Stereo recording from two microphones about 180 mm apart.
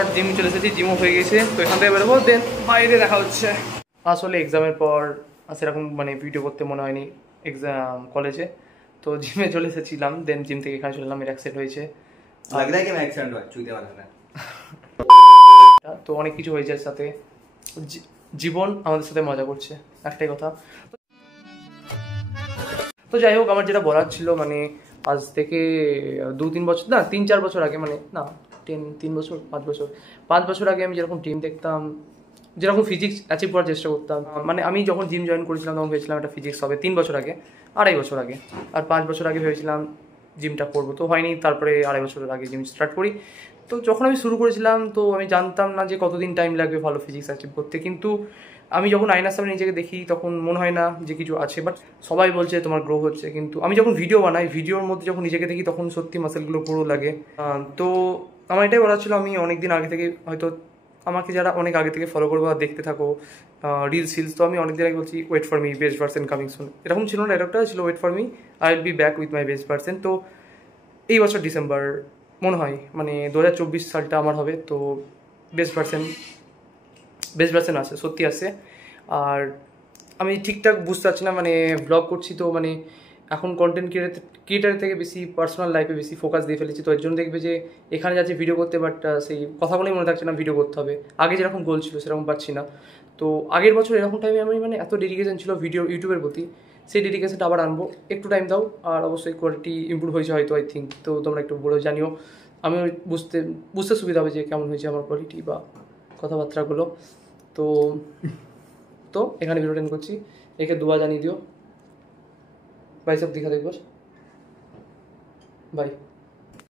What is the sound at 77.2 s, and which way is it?
Speech, 5° right (ahead or behind).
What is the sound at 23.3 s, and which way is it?
A man's voice, centre (ahead or behind).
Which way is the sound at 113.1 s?
15° right (ahead or behind).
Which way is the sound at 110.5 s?
30° right (ahead or behind).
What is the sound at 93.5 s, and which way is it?
Speech, centre (ahead or behind).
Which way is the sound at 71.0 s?
5° right (ahead or behind).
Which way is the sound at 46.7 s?
5° right (ahead or behind).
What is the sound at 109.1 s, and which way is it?
Speech, centre (ahead or behind).